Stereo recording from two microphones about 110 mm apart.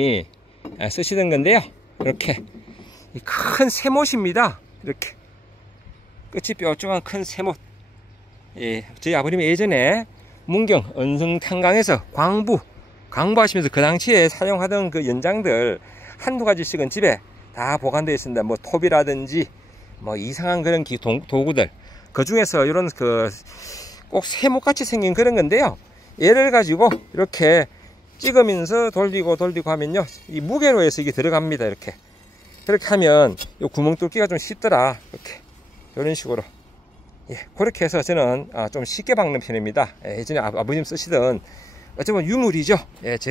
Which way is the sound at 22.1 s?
30° left (ahead or behind).